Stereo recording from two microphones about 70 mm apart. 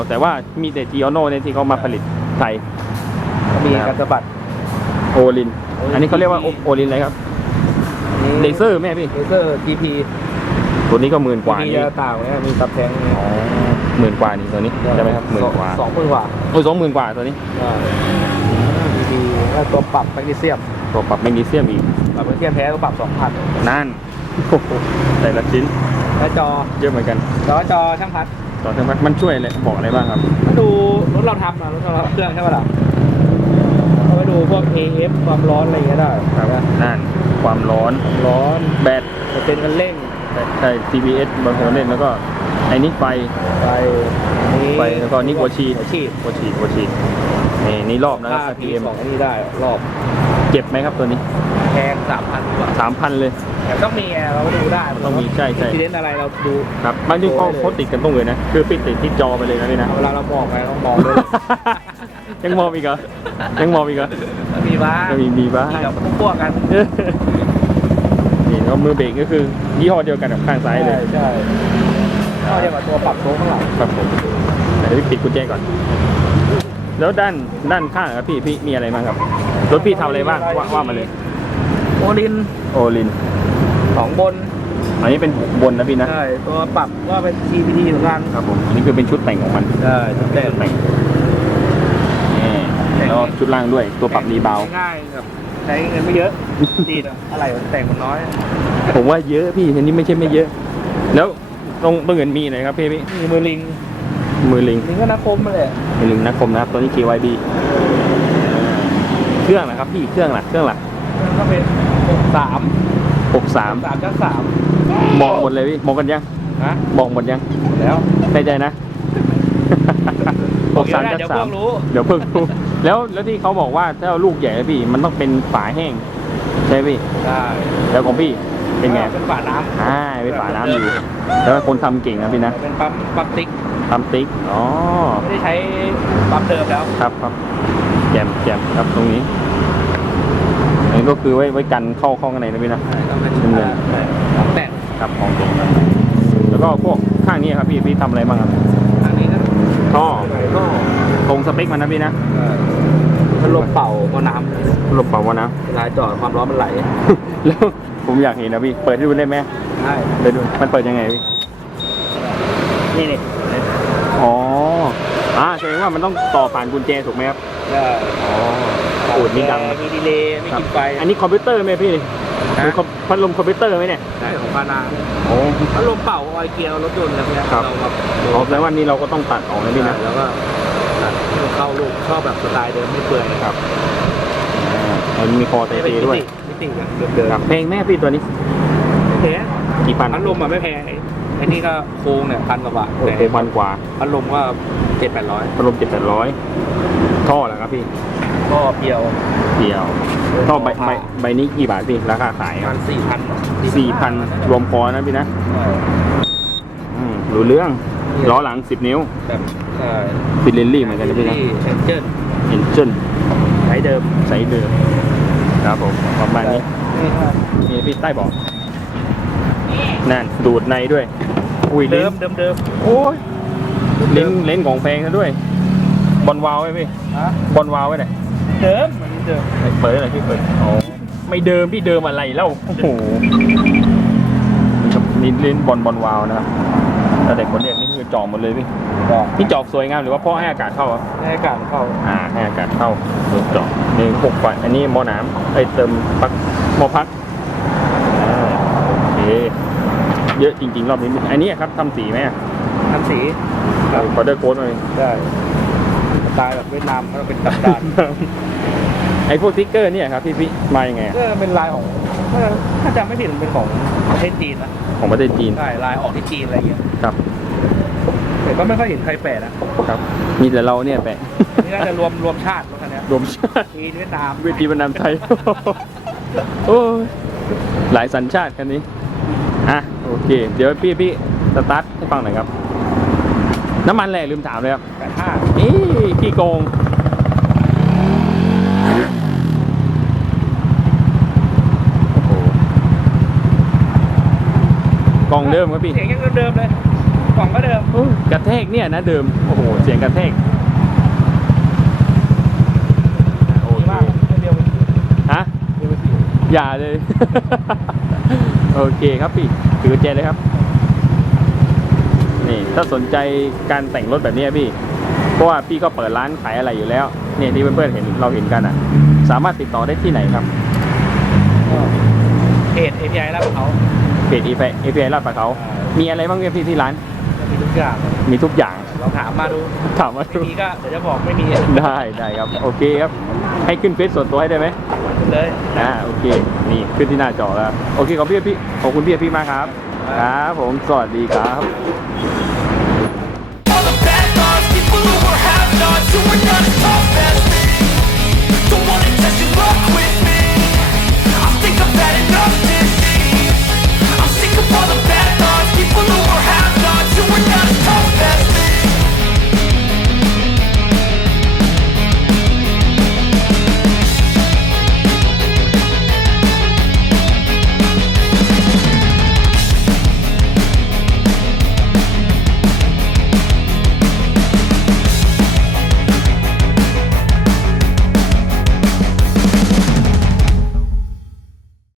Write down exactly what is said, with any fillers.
แต่ว่ามีแต่จีออโน่เนี่ยที่เขามาผลิตไทยมีการสะบัดโอลินอันนี้เขาเรียกว่าโอลินอะไรครับเลเซอร์แม่พี่เลเซอร์ จี พี ตัวนี้ก็หมื่นกว่านี่จะต่างไหมมีตับแทงอ๋อหมื่นกว่านี่ตัวนี้ใช่ไหมครับหมื่นกว่าสองหมื่นกว่าโอ้ยสองหมื่นกว่าตัวนี้จี พี แล้วตัวปรับแมกนีเซียมตัวปรับแมกนีเซียมอีกปรับแมกนีเซียมแท้ตัวปรับสองพันนั่นแต่ละชิ้นและจอเยอะเหมือนกันจอจอช่างพัดจอช่างพัดมันช่วยอะไรบอกอะไรบ้างครับดูรถเราทำนะรถเราเครื่องใช่ไหมล่ะเอาไปดูพวก เอ เอฟ ความร้อนอะไรอย่างเงี้ยได้นั่นความร้อนร้อนแบตเป็นกันเร่งใช่ ที บี เอส บางคนเล่นแล้วก็ไอ้นี่ไฟไฟไฟแล้วก็นี่หัวฉีดหัวฉีดหัวฉีดหัวฉีดนี่นี่รอบนะครับ พี เอ็ม ของอันนี้ได้รอบเจ็บไหมครับตัวนี้แพงสามพันกว่าสามพันเลยแต่ต้องมีเราดูได้ต้องมีใช่ใช่ที่เล่นอะไรเราดูครับบางทีเขาเขาติดกันตรงเลยนะคือปิดติดที่จอไปเลยนะนี่นะเวลาเรามองไปต้องมองด้วยยังมองอีกเหรอยังมองอีกเหรอมีบ้างมีมีบ้างกับพวกกันนี่ก็มือเบรกก็คือยี่ห้อเดียวกันกับข้างซ้ายเลยใช่ยี่ห้อเดียวกับตัวปรับโค้งข้างหลังครับผมเดี๋ยวปิดกุญแจก่อนแล้วด้านด้านข้างครับพี่พี่มีอะไรบ้างครับรถพี่ทำอะไรบ้างว่าว่ามาเลยโอลินโอลินสองบนอันนี้เป็นบนนะพี่นะใช่ตัวปรับว่าเป็น ที พี ที เหมือนกันครับผมอันนี้คือเป็นชุดแต่งของมันใช่ชุดแต่งแต่งแล้วชุดล่างด้วยตัวปรับรีบาวง่ายแบบใช้เงินไม่เยอะดีนะอะไรแต่งมันน้อยผมว่าเยอะพี่อันนี้ไม่ใช่ไม่เยอะแล้วตรงตรงเงินมีไหนครับพี่พี่มีมือลิงมือลิงลิงก็นักคมมาเลยมือลิงนักคมนะครับตัวนี้ เค วาย บี เครื่องนะครับพี่เครื่องหลักเครื่องหลักก็เป็นหกสามหกสามสามจักสามมองหมดเลยพี่มองกันยังฮะมองหมดยังหมดแล้วในใจนะหกสามจักสามเดี๋ยวเพิ่งรู้แล้วแล้วที่เขาบอกว่าถ้าลูกใหญ่พี่มันต้องเป็นฝาแห้งใช่พี่ใช่แล้วของพี่เป็นไงเป็นฝาน้ำอ่าเป็นฝาน้ำอยู่แล้วคนทำเก่งนะพี่นะเป็นปั๊มปั๊มติ๊กปั๊มติ๊กอ๋อไม่ได้ใช้ปั๊มเดิมแล้วครับครับแจมแจมครับตรงนี้อันนี้ก็คือไว้ไว้กันเข้าเข้ากันในนะพี่นะเงินของแต่งครับของตรงแล้วก็พวกข้างนี้ครับพี่พี่ทำอะไรบ้างครับข้างนี้ก็ท่อก็ตรงสเปคมันนะพี่นะพัดลมเป่าก็น้ำพัดลมเป่าก็น้ำเวลาจอดความร้อนมันไหลแล้วผมอยากเห็นนะพี่เปิดให้ดูได้ไหมใช่ไปดูมันเปิดยังไงพี่นี่นี่อ๋ออ่าแสดงว่ามันต้องต่อผ่านกุญแจถูกไหมครับใช่อ๋อโอ้นี่ดังมีดีเลย์ไม่กินไฟอันนี้คอมพิวเตอร์ไหมพี่เป็นพัดลมคอมพิวเตอร์ไหมเนี่ยใช่ของพานาโอ้พัดลมเป่าออยเกียร์รถยนต์อะไรเงี้ยครับอ๋อแสดงว่านี้เราก็ต้องตัดออกนะพี่นะแล้วก็เข้าลูกชอบแบบสไตล์เดิมไม่เปื่อยนะครับมันมีคอไทเทด้วยเดิมๆเพลงแม่พี่ตัวนี้แพงกี่พันพัดลมอ่ะไม่แพงไอ้นี่ก็โค้งเนี่ยพันกว่าบาทโอเคพันกว่าพัดลมก็เจ็ดแปดร้อยพัดลมเจ็ดแปดร้อยท่อเหรอครับพี่ท่อเพียวเพียวท่อใบใบใบนี้กี่บาทพี่ราคาขายครับสี่พันสี่พันรวมคอนะพี่นะ รู้เรื่องล้อหลังสิบนิ้วแบบฟิลลี่เหมือนกันนะพี่นะเอนเจิลเอนเจิลไซส์เดิมไซส์เดิมครับผมประมาณนี้นี่พี่ใต้เบาะนั่นดูดในด้วยอุ้ยเดิมเดิมเดิมโอ้ยเลนเลนของแพงซะด้วยบอลวาวไหมพี่บอลวาวไว้ไหนเดิมเหมือนเดิมเปิดอะไรพี่เปิดอ๋อไม่เดิมพี่เดิมอะไรเล่าโอ้โหนี่เลนบอลบอลวาวนะครับแต่เด็กคนเรียกนี่คือจอบหมดเลยพี่นี่จอบสวยงามหรือว่าพ่อให้อากาศเข้าครับให้อากาศเข้าอ่าให้อากาศเข้าตัวจอบนี่หกไฟอันนี้หม้อน้ำไอเติมพักหม้อพักอ่าโอเคเยอะจริงๆรอบนี้อันนี้ครับทำสีไหมทำสีพอเดอร์โค้ดมาได้สไตล์แบบเวียดนามก็เป็นตัดด้านไอพวกสติ๊กเกอร์เนี่ยครับพี่พี่มาอย่างไงก็เป็นลายของถ้าจำไม่ผิดมันเป็นของประเทศจีนนะของประเทศจีนใช่ลายออกที่จีนอะไรอย่างเงี้ยครับแต่ก็ไม่ค่อยเห็นใครแปะนะครับมีแต่เราเนี่ยแปะนี่น่าจะรวมรวมชาติแล้วกันเนี่ยรวมชาติจีนเวียดนามเวียดนามไทยโอ้หลายสัญชาติกันนี้อ่ะโอเคเดี๋ยวพี่พี่สตาร์ทให้ฟังหน่อยครับน้ำมันแหล่ลืมถามเลยครับแปดห้านี่ขี้โกงกล่องเดิมครับพี่เสียงยังเดิมเลยกล่องก็เดิมกระแทกเนี่ยนะเดิมโอ้โหเสียงกระแทกโอเคฮะอย่าเลยโอเคครับพี่ถือกุญแจเลยครับนี่ถ้าสนใจการแต่งรถแบบนี้พี่เพราะว่าพี่ก็เปิดร้านขายอะไรอยู่แล้วเนี่ยที่เพื่อนๆเห็นเราเห็นกันอ่ะสามารถติดต่อได้ที่ไหนครับเพจ เอ พี ไอ ลาดพร้าวเพจ เอ พี ไอ ลาดพร้าวมีอะไรบ้างพี่ที่ร้านมีทุกอย่างมีทุกอย่างเราถามมาดูถามมาดูมีก็เดี๋ยวจะบอกไม่มีได้ได้ครับโอเคครับให้ขึ้นเฟซส่วนตัวให้ได้ไหมเลยอ่าโอเคนี่ขึ้นที่หน้าจอแล้วโอเคขอบพี่พี่ขอบคุณพี่พี่มากครับครับผมสวัสดีครับ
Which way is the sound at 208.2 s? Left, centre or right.
Centre.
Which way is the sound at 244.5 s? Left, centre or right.
Centre.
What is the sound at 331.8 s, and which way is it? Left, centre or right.
Speech, centre.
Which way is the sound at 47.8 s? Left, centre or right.
Right.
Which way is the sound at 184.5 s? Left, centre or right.
Centre.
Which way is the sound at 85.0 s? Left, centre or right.
Centre.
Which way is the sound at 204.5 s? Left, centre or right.
Centre.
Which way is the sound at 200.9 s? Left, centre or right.
Centre.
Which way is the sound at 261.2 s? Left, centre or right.
Right.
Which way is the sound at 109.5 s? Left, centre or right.
Centre.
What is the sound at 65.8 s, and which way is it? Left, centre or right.
Speech, left.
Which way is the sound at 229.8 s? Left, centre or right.
Centre.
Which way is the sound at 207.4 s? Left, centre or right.
Left.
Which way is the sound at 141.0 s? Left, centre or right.
Centre.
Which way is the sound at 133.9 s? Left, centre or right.
Centre.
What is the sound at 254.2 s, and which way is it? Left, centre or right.
Speech, centre.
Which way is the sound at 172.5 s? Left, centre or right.
Centre.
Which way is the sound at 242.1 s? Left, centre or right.
Centre.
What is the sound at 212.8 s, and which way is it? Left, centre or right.
Speech, centre.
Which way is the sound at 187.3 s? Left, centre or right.
Centre.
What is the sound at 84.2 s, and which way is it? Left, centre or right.
Speech, right.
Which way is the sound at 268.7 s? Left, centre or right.
Right.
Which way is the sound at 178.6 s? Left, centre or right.
Centre.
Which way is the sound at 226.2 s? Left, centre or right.
Right.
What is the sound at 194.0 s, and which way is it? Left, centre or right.
Speech, right.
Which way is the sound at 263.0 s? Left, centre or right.
Right.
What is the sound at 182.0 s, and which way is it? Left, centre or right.
Speech, centre.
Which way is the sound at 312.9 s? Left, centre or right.
Centre.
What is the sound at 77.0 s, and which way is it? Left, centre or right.
Speech, centre.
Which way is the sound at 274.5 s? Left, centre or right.
Right.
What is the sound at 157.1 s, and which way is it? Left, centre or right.
Speech, centre.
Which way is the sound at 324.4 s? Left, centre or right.
Centre.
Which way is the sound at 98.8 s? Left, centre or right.
Centre.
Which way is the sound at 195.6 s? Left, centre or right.
Centre.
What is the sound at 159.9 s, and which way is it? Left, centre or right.
Speech, centre.